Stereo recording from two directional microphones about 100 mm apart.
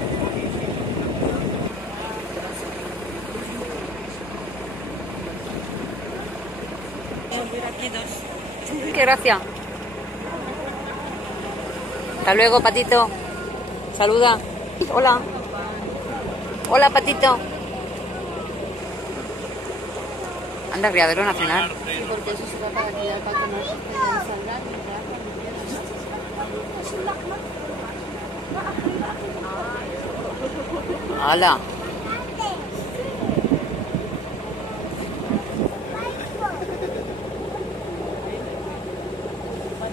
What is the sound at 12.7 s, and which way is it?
Speech, 20° left (ahead or behind).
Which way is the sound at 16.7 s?
20° left (ahead or behind).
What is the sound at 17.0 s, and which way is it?
Speech, 40° left (ahead or behind).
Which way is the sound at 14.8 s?
30° left (ahead or behind).